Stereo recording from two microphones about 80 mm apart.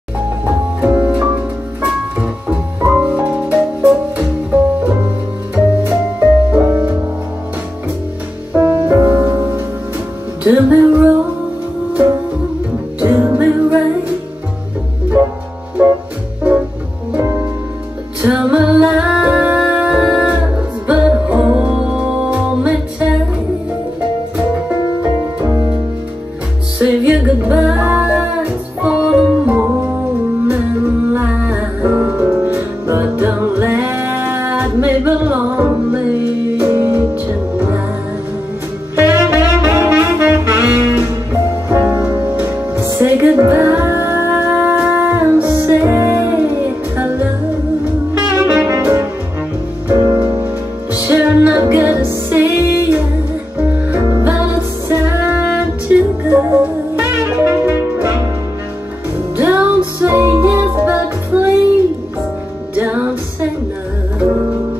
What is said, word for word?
Do me wrong, do me right, tell me lies, but hold me tight. Save your goodbyes for the morning light, but don't let me be lonely tonight. Say goodbye and say hello. Sure not good to see ya, but it's time to go. Don't say yes, but please don't say no.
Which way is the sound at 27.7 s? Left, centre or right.
Right.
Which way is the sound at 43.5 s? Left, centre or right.
Right.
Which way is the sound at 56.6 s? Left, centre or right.
Right.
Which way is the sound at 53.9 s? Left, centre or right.
Right.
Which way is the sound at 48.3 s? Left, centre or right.
Right.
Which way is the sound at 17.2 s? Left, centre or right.
Right.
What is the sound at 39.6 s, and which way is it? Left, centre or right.
Saxophone, right.